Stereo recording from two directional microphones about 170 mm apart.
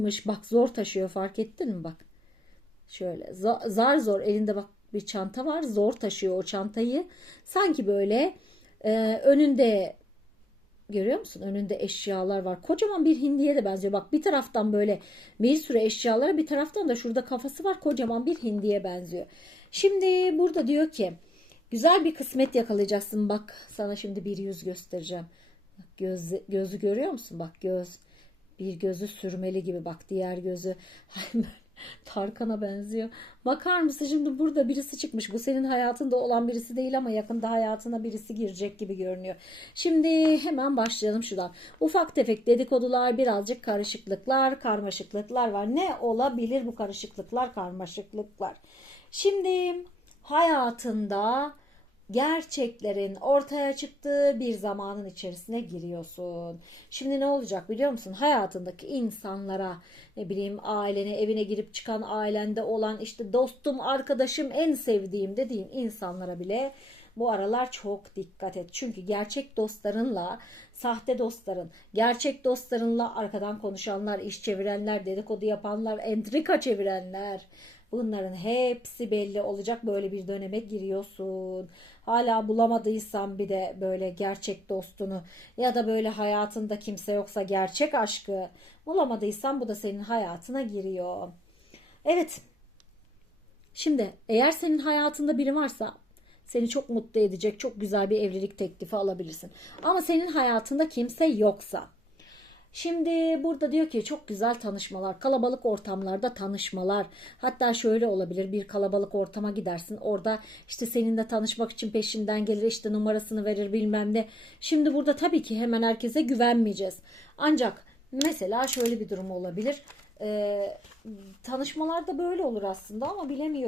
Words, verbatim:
Bak zor taşıyor, fark ettin mi bak. Şöyle zar zor elinde bak bir çanta var, zor taşıyor o çantayı. Sanki böyle e, önünde, görüyor musun? Önünde eşyalar var. Kocaman bir hindiye de benziyor. Bak bir taraftan böyle bir sürü eşyalara, bir taraftan da şurada kafası var. Kocaman bir hindiye benziyor. Şimdi burada diyor ki güzel bir kısmet yakalayacaksın. Bak sana şimdi bir yüz göstereceğim. Bak göz, gözü görüyor musun? Bak göz. Bir gözü sürmeli gibi, bak diğer gözü Tarkan'a benziyor. Bakar mısın, şimdi burada birisi çıkmış. Bu senin hayatında olan birisi değil ama yakında hayatına birisi girecek gibi görünüyor. Şimdi hemen başlayalım şuradan. Ufak tefek dedikodular, birazcık karışıklıklar, karmaşıklıklar var. Ne olabilir bu karışıklıklar, karmaşıklıklar? Şimdi hayatında gerçeklerin ortaya çıktığı bir zamanın içerisine giriyorsun. Şimdi ne olacak biliyor musun? Hayatındaki insanlara, ne bileyim ailene, evine girip çıkan, ailende olan, işte dostum, arkadaşım, en sevdiğim dediğim insanlara bile bu aralar çok dikkat et. Çünkü gerçek dostlarınla sahte dostların, gerçek dostlarınla arkadan konuşanlar, iş çevirenler, dedikodu yapanlar, entrika çevirenler, bunların hepsi belli olacak. Böyle bir döneme giriyorsun. Hala bulamadıysan bir de böyle gerçek dostunu ya da böyle hayatında kimse yoksa gerçek aşkı bulamadıysan bu da senin hayatına giriyor. Evet. Şimdi eğer senin hayatında biri varsa seni çok mutlu edecek, çok güzel bir evlilik teklifi alabilirsin. Ama senin hayatında kimse yoksa, şimdi burada diyor ki çok güzel tanışmalar, kalabalık ortamlarda tanışmalar. Hatta şöyle olabilir, bir kalabalık ortama gidersin. Orada işte seninle tanışmak için peşinden gelir, işte numarasını verir bilmem ne. Şimdi burada tabii ki hemen herkese güvenmeyeceğiz. Ancak mesela şöyle bir durum olabilir. Ee, tanışmalarda böyle olur aslında ama bilemiyorum.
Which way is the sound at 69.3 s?
20° left (ahead or behind).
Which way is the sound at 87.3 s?
20° left (ahead or behind).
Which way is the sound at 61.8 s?
30° left (ahead or behind).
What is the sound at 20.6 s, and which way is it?
A woman's voice, 35° left (ahead or behind).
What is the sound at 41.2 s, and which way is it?
A woman's voice, 35° left (ahead or behind).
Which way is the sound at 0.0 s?
30° left (ahead or behind).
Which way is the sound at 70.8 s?
35° left (ahead or behind).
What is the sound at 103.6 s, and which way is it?
Speech, 30° left (ahead or behind).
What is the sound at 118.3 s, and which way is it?
Speech, 20° left (ahead or behind).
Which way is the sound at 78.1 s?
35° left (ahead or behind).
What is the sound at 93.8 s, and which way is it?
A woman's voice, 30° left (ahead or behind).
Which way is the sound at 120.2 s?
25° left (ahead or behind).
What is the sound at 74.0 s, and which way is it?
Speech, 15° left (ahead or behind).